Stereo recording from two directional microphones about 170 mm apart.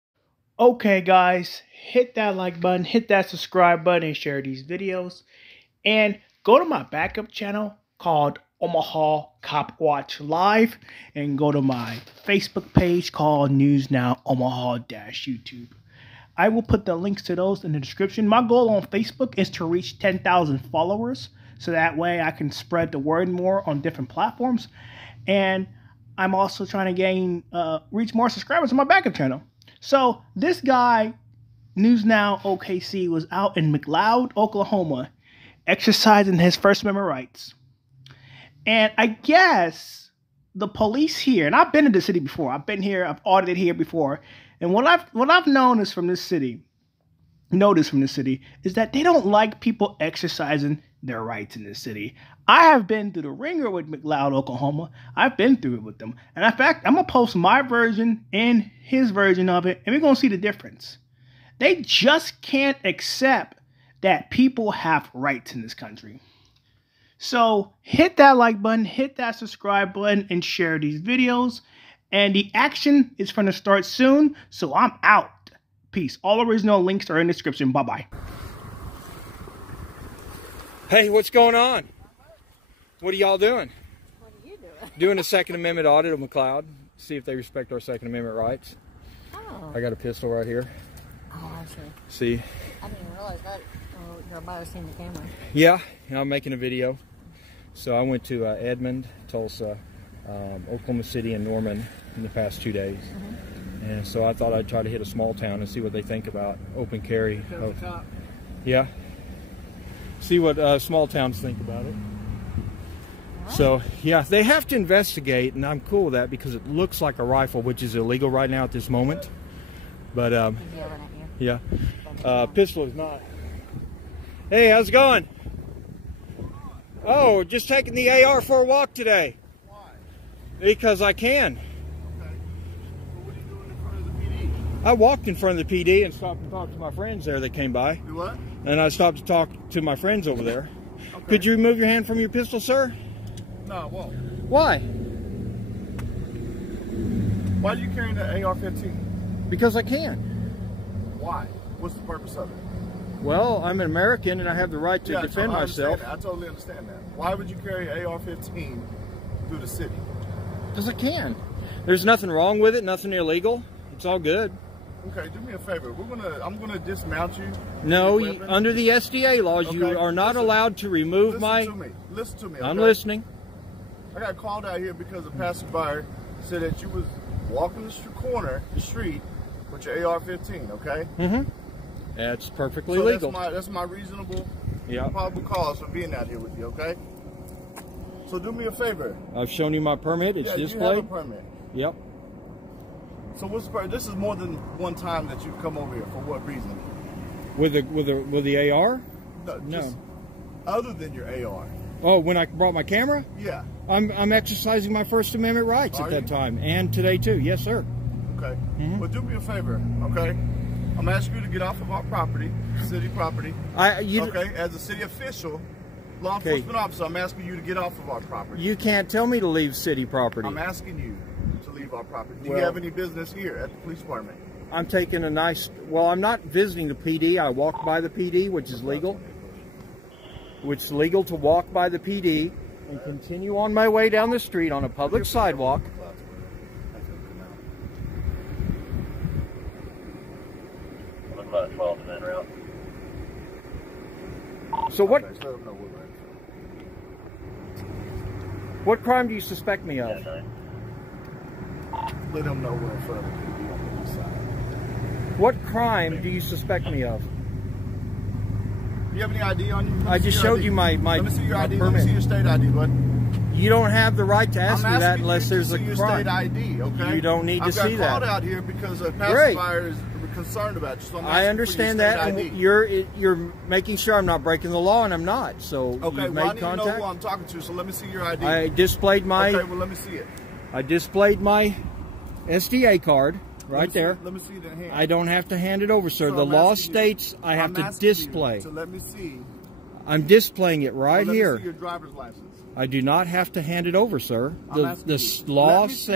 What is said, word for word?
Okay guys, hit that like button, hit that subscribe button, and share these videos. And go to my backup channel called Omaha Cop Watch Live, and go to my Facebook page called News Now Omaha YouTube. I will put the links to those in the description. My goal on Facebook is to reach ten thousand followers, so that way I can spread the word more on different platforms. And I'm also trying to gain, uh, reach more subscribers on my backup channel. So this guy, News Now O K C, was out in McLeod, Oklahoma, exercising his First Amendment rights. And I guess the police here, and I've been to the city before. I've been here, I've audited here before. And what I've what I've noticed from this city, noticed from this city, is that they don't like people exercising their rights in this city. I have been through the ringer with McLeod, Oklahoma. I've been through it with them. And in fact, I'm going to post my version and his version of it, and we're going to see the difference. They just can't accept that people have rights in this country. So hit that like button, hit that subscribe button, and share these videos. And the action is going to start soon, so I'm out. Peace. All original links are in the description. Bye-bye. Hey, what's going on? What are y'all doing? What are you doing? Doing a Second Amendment audit of McLeod. See if they respect our Second Amendment rights. Oh. I got a pistol right here. Oh, I see. See? I didn't even realize that. Oh, you're about to see the camera. Yeah, I'm making a video. So I went to uh, Edmond, Tulsa, um, Oklahoma City, and Norman in the past two days. Mm-hmm. And so I thought I'd try to hit a small town and see what they think about open carry. Of, yeah. See what uh, small towns think about it. What? So, yeah, they have to investigate, and I'm cool with that because it looks like a rifle, which is illegal right now at this moment. But, um, yeah, uh, pistol is not. Hey, how's it going? Oh, just taking the A R for a walk today. Why? Because I can. Okay. Well, what are you doing in front of the P D? I walked in front of the P D and stopped to talk to my friends there that came by. Do what? And I stopped to talk to my friends over there. Okay. Could you remove your hand from your pistol, sir? No, I won't. Why? Why are you carrying the A R fifteen? Because I can. Why? What's the purpose of it? Well, I'm an American and I have the right to yeah, defend I myself. That. I totally understand that. Why would you carry an A R fifteen through the city? Because I can. There's nothing wrong with it, nothing illegal. It's all good. Okay, do me a favor. We're gonna. I'm gonna dismount you. No, you, under the S D A laws, okay. You are not listen, allowed to remove listen my. Listen to me. Listen to me. Okay? I'm listening. I got called out here because a passerby said that you was walking the corner, the street, with your A R fifteen. Okay. Mm-hmm. That's perfectly so legal. That's my, that's my reasonable, yeah. probable cause for being out here with you. Okay. So do me a favor. I've shown you my permit. It's yeah, displayed. You have a permit. Yep. So what's this is more than one time that you've come over here. For what reason? With the with the with the A R? No. Just no. Other than your A R. Oh, when I brought my camera? Yeah. I'm I'm exercising my First Amendment rights Are at that you? time, and today too. Yes, sir. Okay. Mm-hmm. Well, do me a favor. Okay. I'm asking you to get off of our property, city property. I you okay. As a city official, law okay. enforcement officer, I'm asking you to get off of our property. You can't tell me to leave city property. I'm asking you to leave our property. Do well, you have any business here at the police department? I'm taking a nice, well, I'm not visiting the P D. I walk by the P D, which is legal. Which is legal to walk by the P D and continue on my way down the street on a public sidewalk. So what, what crime do you suspect me of? Let them know we're in front of the P D on the east side. What crime do you suspect me of? Do you have any I D on you? I just showed I D. you my, my Let me see your I D. Permit. Let me see your state I D, bud. You don't have the right to ask I'm me that unless there's a crime. Your state I D, okay? You don't need I've to see that. I got called out here because a pacifier is concerned about you. So I'm I understand that. And you're you're making sure I'm not breaking the law, and I'm not. So okay, you've well, made I need contact. to know who I'm talking to. So let me see your I D. I displayed my. Okay, well let me see it. I displayed my S D A card right let there. See, let me see the hand. I don't have to hand it over, sir. So the I'm law states you, I have I'm to display. So let me see. I'm displaying it right so let here. Me see your driver's license. I do not have to hand it over, sir. The, the law says.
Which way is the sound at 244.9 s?
10° left (ahead or behind).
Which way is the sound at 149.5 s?
25° left (ahead or behind).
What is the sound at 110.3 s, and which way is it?
Speech, 45° left (ahead or behind).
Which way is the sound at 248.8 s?
10° left (ahead or behind).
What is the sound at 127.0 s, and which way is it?
Speech, 55° left (ahead or behind).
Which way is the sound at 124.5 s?
55° left (ahead or behind).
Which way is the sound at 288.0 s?
65° right (ahead or behind).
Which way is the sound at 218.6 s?
25° left (ahead or behind).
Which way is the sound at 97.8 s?
80° left.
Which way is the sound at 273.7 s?
25° left (ahead or behind).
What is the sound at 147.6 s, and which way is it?
Speech, centre (ahead or behind).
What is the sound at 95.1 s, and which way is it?
Speech, 85° left.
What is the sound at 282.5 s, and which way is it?
Speech, 65° right (ahead or behind).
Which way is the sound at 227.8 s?
20° left (ahead or behind).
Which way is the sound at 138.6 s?
50° left (ahead or behind).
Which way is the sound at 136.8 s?
35° left (ahead or behind).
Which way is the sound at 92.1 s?
90° left.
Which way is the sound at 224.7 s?
20° left (ahead or behind).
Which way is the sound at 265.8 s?
5° left (ahead or behind).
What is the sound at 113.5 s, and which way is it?
Speech, 40° left (ahead or behind).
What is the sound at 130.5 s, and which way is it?
Speech, 40° left (ahead or behind).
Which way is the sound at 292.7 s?
60° right (ahead or behind).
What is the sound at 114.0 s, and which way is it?
Speech, 45° left (ahead or behind).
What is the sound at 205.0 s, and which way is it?
Speech, 55° right (ahead or behind).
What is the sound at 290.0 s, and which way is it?
Speech, 70° right (ahead or behind).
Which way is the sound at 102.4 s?
70° left (ahead or behind).